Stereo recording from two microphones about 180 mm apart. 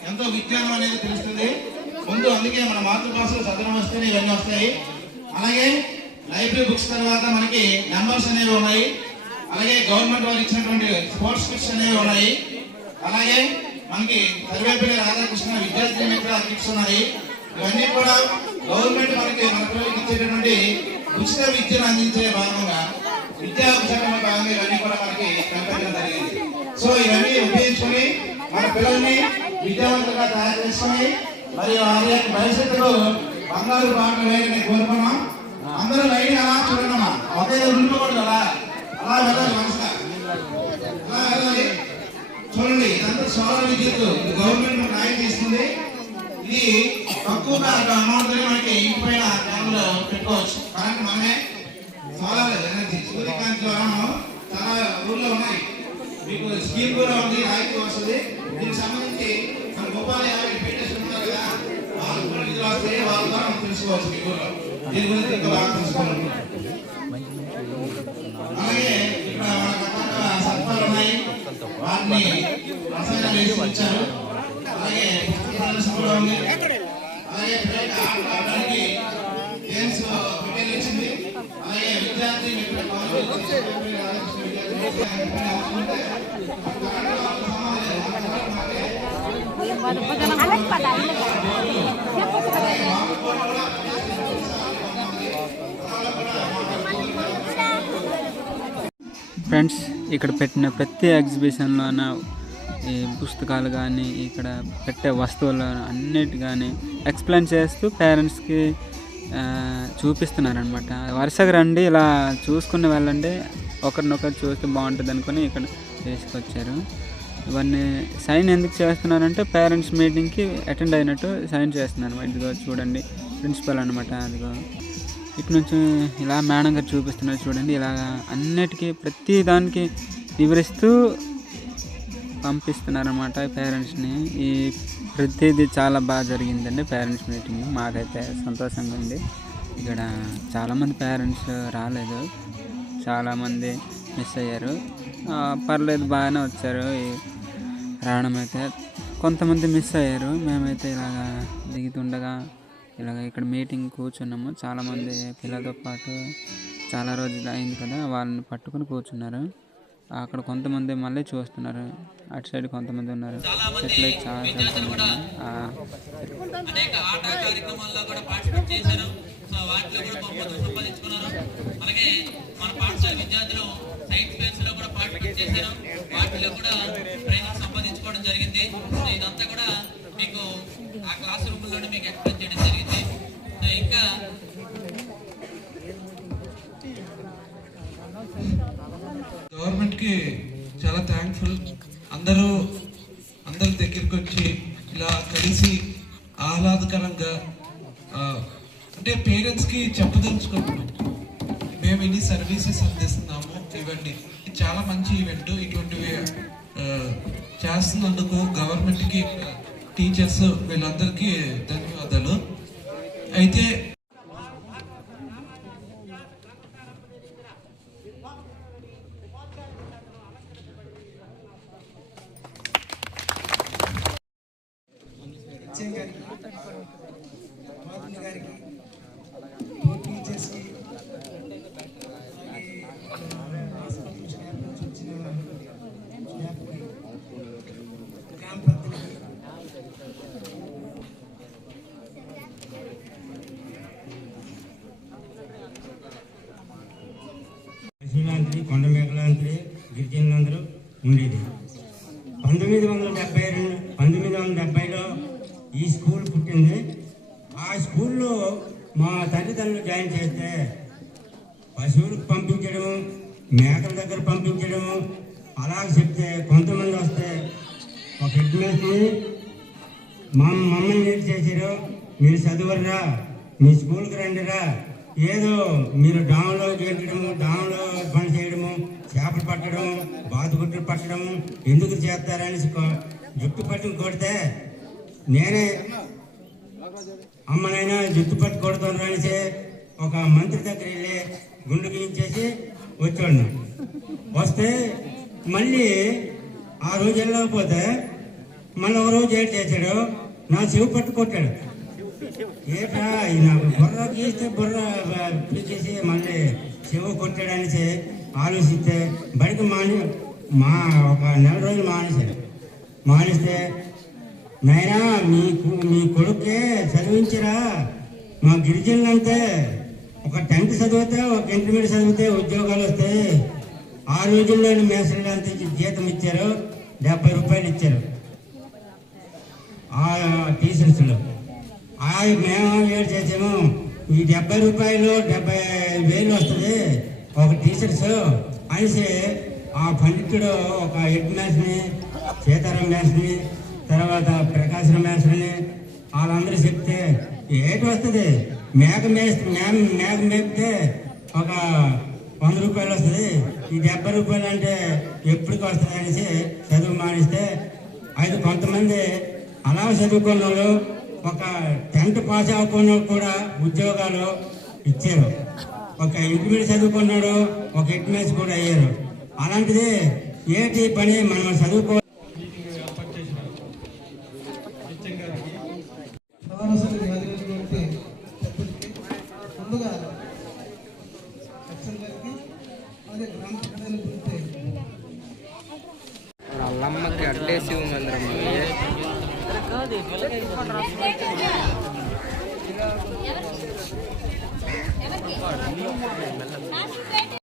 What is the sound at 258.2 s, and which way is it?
A man's voice, 10° left (ahead or behind).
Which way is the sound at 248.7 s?
10° left (ahead or behind).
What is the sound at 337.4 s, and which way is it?
A man's voice, 15° left (ahead or behind).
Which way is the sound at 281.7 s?
15° left (ahead or behind).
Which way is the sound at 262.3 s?
15° left (ahead or behind).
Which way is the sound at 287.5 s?
10° left (ahead or behind).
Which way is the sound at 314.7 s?
15° left (ahead or behind).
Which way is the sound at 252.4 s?
10° left (ahead or behind).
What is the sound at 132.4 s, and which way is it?
Speech, centre (ahead or behind).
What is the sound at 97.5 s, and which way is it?
Chatter, 10° right (ahead or behind).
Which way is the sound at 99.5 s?
Centre (ahead or behind).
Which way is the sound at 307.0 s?
15° left (ahead or behind).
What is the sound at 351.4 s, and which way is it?
A man's voice, 10° left (ahead or behind).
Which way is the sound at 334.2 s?
20° left (ahead or behind).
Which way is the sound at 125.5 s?
Centre (ahead or behind).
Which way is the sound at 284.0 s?
15° left (ahead or behind).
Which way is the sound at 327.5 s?
15° left (ahead or behind).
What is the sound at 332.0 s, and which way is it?
A man's voice, 15° left (ahead or behind).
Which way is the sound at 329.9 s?
20° left (ahead or behind).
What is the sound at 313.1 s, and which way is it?
A man's voice, 20° left (ahead or behind).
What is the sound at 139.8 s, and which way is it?
Speech, centre (ahead or behind).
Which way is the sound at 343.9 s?
10° left (ahead or behind).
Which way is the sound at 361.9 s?
15° left (ahead or behind).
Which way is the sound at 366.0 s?
15° left (ahead or behind).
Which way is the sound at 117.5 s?
Centre (ahead or behind).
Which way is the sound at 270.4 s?
15° left (ahead or behind).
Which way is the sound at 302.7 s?
15° left (ahead or behind).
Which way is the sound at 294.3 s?
10° left (ahead or behind).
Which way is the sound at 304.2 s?
15° left (ahead or behind).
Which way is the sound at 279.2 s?
15° left (ahead or behind).